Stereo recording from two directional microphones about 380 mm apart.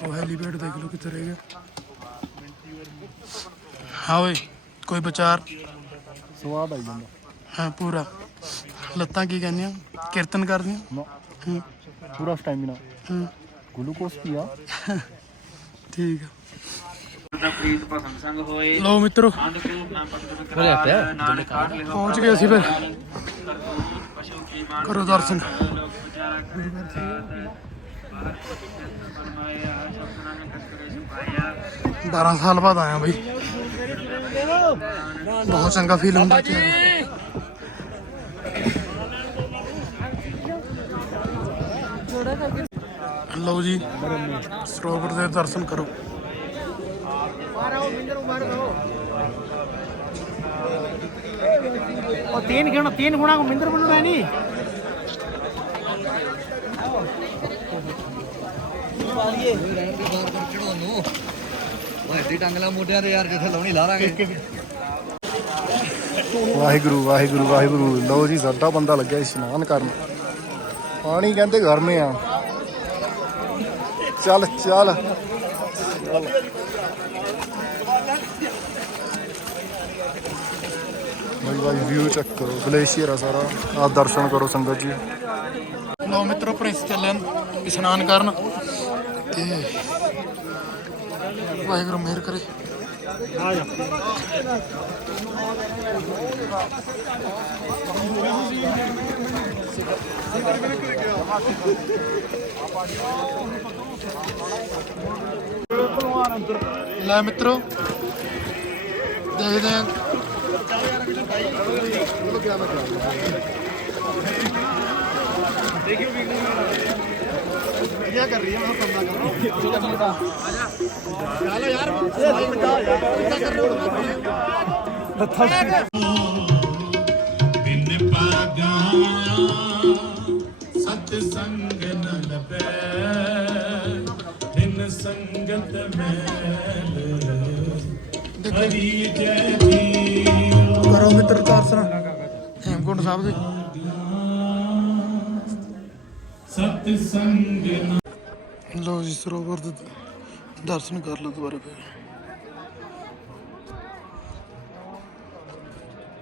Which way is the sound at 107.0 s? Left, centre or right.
Centre.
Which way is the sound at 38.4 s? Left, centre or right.
Right.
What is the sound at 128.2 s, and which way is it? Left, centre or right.
Music, centre.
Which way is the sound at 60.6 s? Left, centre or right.
Right.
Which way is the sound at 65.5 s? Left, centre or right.
Centre.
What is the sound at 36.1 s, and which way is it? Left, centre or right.
Speech, right.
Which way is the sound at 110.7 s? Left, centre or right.
Right.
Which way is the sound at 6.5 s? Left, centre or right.
Centre.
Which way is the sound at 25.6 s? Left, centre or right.
Centre.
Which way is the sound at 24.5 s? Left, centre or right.
Centre.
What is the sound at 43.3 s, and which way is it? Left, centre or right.
A man's voice, centre.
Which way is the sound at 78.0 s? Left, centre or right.
Right.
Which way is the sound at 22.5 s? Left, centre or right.
Centre.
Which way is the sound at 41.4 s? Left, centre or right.
Left.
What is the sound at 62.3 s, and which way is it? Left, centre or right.
A man's voice, right.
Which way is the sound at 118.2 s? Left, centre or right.
Right.